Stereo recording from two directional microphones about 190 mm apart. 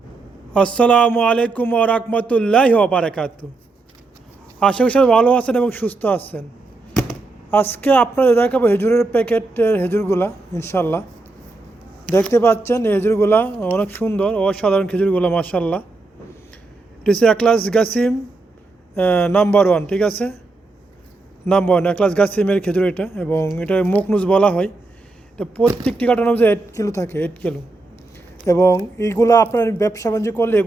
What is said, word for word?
আসসালামু আলাইকুম ওয়া রাহমাতুল্লাহি ওয়া বারাকাতুহু। আশা করি সবাই ভালো আছেন এবং সুস্থ আছেন। আজকে আপনাদের দেখাবো খেজুরের প্যাকেটের খেজুরগুলা। ইনশাল্লাহ দেখতে পাচ্ছেন এই খেজুরগুলা অনেক সুন্দর, অসাধারণ খেজুরগুলা মাশাআল্লাহ। এটা হচ্ছে একলাস গাসিম নাম্বার ওয়ান, ঠিক আছে, নাম্বার ওয়ান একলাস গাসিমের খেজুর এটা, এবং এটা মুখনুজ বলা হয়। এটা প্রত্যেকটি কাটানো যে এইট কিলো থাকে, এইট কিলো, এবং এইগুলো আপনার ব্যবসা বাণিজ্য করলে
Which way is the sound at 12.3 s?
15° left (ahead or behind).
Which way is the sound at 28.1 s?
15° left (ahead or behind).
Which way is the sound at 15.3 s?
5° left (ahead or behind).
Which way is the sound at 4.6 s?
5° left (ahead or behind).